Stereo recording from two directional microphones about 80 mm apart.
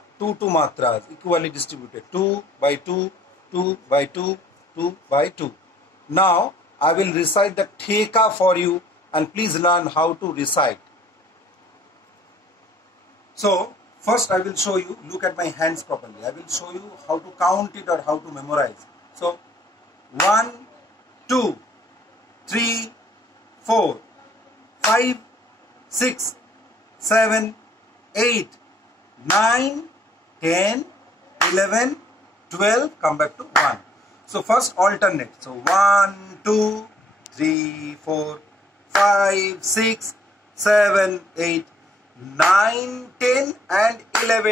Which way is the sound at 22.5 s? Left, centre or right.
Left.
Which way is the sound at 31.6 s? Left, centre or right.
Centre.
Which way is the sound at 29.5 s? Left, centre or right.
Left.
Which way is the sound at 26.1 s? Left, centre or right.
Left.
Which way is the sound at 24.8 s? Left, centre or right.
Left.